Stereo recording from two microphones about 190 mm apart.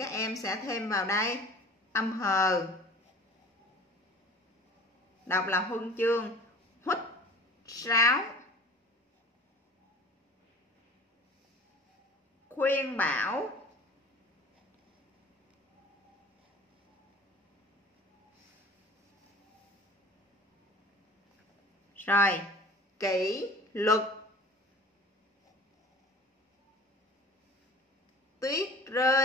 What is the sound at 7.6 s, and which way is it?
A man's voice, 20° left (ahead or behind).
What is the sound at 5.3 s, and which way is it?
A man's voice, 10° left (ahead or behind).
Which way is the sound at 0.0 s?
15° left (ahead or behind).